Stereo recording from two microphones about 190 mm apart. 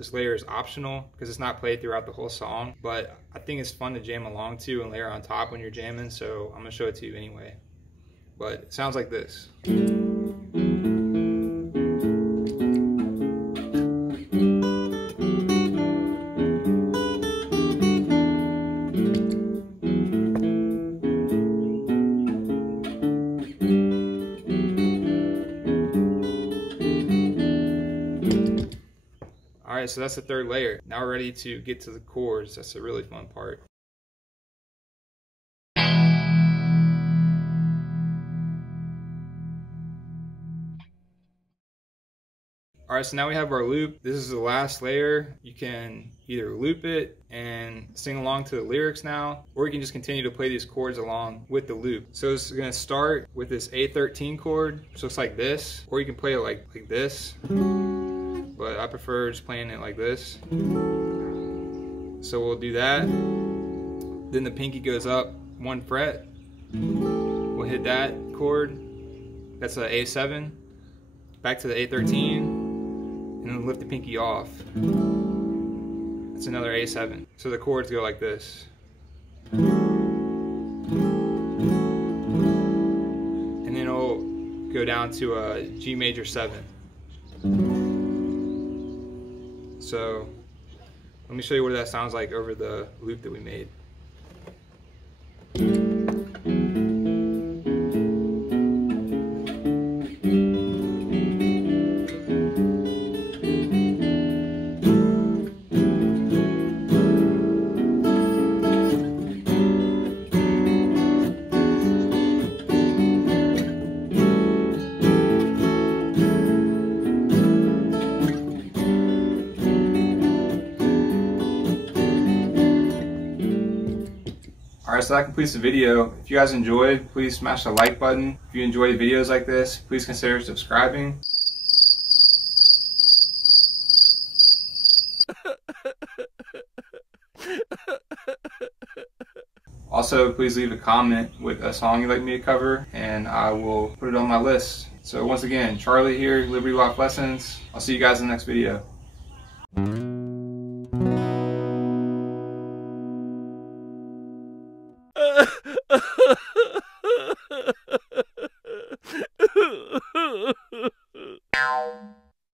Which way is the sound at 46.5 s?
Centre (ahead or behind).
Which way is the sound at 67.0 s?
15° left (ahead or behind).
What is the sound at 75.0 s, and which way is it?
Guitar, 20° left (ahead or behind).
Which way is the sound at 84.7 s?
Centre (ahead or behind).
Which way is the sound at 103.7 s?
50° left (ahead or behind).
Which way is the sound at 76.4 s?
Centre (ahead or behind).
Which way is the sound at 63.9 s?
Centre (ahead or behind).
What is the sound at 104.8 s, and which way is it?
Music, 15° left (ahead or behind).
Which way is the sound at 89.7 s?
5° right (ahead or behind).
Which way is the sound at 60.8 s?
15° left (ahead or behind).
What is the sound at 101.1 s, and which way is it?
Music, 50° left (ahead or behind).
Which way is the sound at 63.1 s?
10° left (ahead or behind).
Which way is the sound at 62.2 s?
Centre (ahead or behind).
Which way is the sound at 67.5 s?
Centre (ahead or behind).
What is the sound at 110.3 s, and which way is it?
Music, 15° left (ahead or behind).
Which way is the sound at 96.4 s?
50° left (ahead or behind).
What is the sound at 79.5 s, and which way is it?
Music, 15° left (ahead or behind).